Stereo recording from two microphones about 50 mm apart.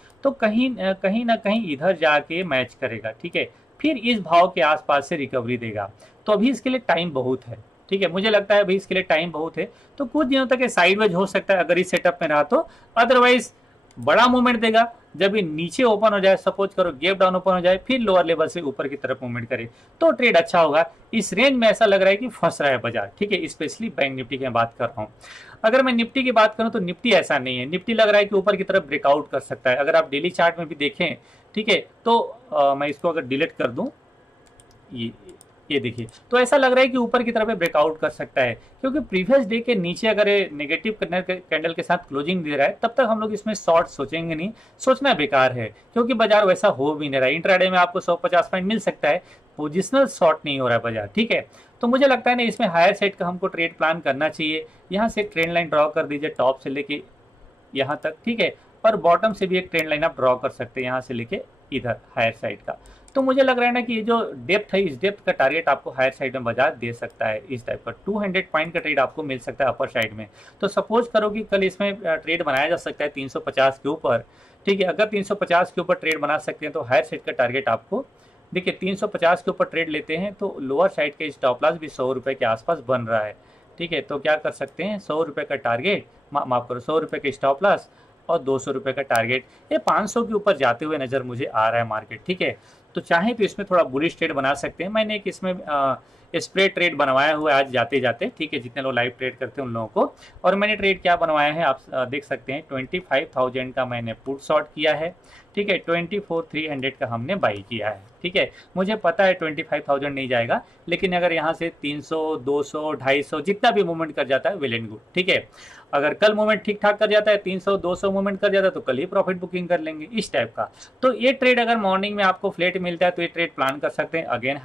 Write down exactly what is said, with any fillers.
तो कहीं कहीं ना कहीं इधर जाके मैच करेगा, ठीक है, फिर इस भाव के आसपास से रिकवरी देगा। तो अभी इसके लिए टाइम बहुत है, ठीक है, मुझे लगता है अभी इसके लिए टाइम बहुत है। तो कुछ दिनों तक साइडवेज हो सकता है अगर इस सेटअप में रहा तो, अदरवाइज बड़ा मूवमेंट देगा जब ये नीचे ओपन हो जाए, सपोज करो गैप डाउन ओपन हो जाए, फिर लोअर लेवल से ऊपर की तरफ मूवमेंट करे तो ट्रेड अच्छा होगा। इस रेंज में ऐसा लग रहा है कि फंस रहा है बाजार, ठीक है, स्पेशली बैंक निफ्टी की मैं बात कर रहा हूँ। अगर मैं निफ्टी की बात करूं तो निफ्टी ऐसा नहीं है, निफ्टी लग रहा है कि ऊपर की तरफ ब्रेकआउट कर सकता है। अगर आप डेली चार्ट में भी देखें, ठीक है, तो आ, मैं इसको अगर डिलीट कर दूं, ये ये देखिए, तो ऐसा लग रहा है कि ऊपर की तरफ ब्रेकआउट कर सकता है, क्योंकि प्रीवियस डे के नीचे अगर नेगेटिव कैंडल के साथ क्लोजिंग दे रहा है तब तक हम लोग इसमें शॉर्ट सोचेंगे नहीं, सोचना बेकार है, क्योंकि बाजार वैसा हो भी नहीं रहा है। इंट्राडे में आपको सौ पचास पॉइंट मिल सकता है, पोजिशनल शॉर्ट नहीं हो रहा है बाजार, ठीक है। तो मुझे लगता है ना इसमें हायर सेट का हमको ट्रेड प्लान करना चाहिए। यहाँ से ट्रेंड लाइन ड्रॉ कर दीजिए टॉप से लेके यहाँ तक, ठीक है, और बॉटम से भी एक ट्रेंड लाइन आप ड्रॉ कर सकते हैं यहाँ से लेके इधर हायर साइड का। तो मुझे लग रहा है ना कि ये जो डेप्थ है, इस डेप्थ का टारगेट आपको हायर साइड में बाजार दे सकता है। इस टाइप का दो सौ पॉइंट का ट्रेड आपको मिल सकता है अपर साइड में। तो सपोज करो कि कल इसमें ट्रेड बनाया जा सकता है तीन सौ पचास के ऊपर, ठीक है। अगर तीन सौ पचास के ऊपर ट्रेड बना सकते हैं तो हायर साइड का टारगेट आपको, देखिए तीन सौ पचास के ऊपर ट्रेड लेते हैं तो लोअर साइड के स्टॉप लॉस भी सौ रुपये के आसपास बन रहा है, ठीक है। तो क्या कर सकते हैं, सौ रुपये का टारगेट, मा, माफ करो सौ रुपये के स्टॉप लॉस और दो सौ रुपये का टारगेट, ये पाँच सौ के ऊपर जाते हुए नज़र मुझे आ रहा है मार्केट, ठीक है। तो चाहे तो इसमें थोड़ा बुलिश ट्रेड बना सकते हैं। मैंने एक इसमें स्प्रेड ट्रेड बनवाया हुआ है आज जाते जाते, ठीक है, जितने लोग लाइव ट्रेड करते हैं उन लोगों को। और मैंने ट्रेड क्या बनवाया है आप आ, देख सकते हैं, ट्वेंटी फाइव थाउजेंड का मैंने पुट शॉर्ट किया है, ठीक है, ट्वेंटी फोर थ्री हंड्रेड का हमने बाई किया है, ठीक है। मुझे पता है ट्वेंटी फाइव थाउजेंड नहीं जाएगा, लेकिन अगर यहाँ से तीन सौ, दो सौ, ढाई सौ जितना भी मूवमेंट कर जाता है वेल एंड गुड, ठीक है। अगर कल मूवमेंट ठीक ठाक कर जाता है, तीन सौ, दो सौ मूवमेंट कर जाता है तो कल ही प्रॉफिट बुकिंग कर लेंगे, इस टाइप का। तो ये ट्रेड अगर मॉर्निंग में आपको फ्लैट मिलता है तो ये ट्रेड प्लान कर सकते हैं। अगेन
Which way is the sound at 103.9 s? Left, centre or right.
Centre.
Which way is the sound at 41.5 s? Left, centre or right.
Centre.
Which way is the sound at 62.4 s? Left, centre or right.
Centre.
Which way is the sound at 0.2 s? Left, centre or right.
Right.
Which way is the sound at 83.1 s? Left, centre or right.
Centre.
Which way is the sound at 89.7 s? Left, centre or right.
Centre.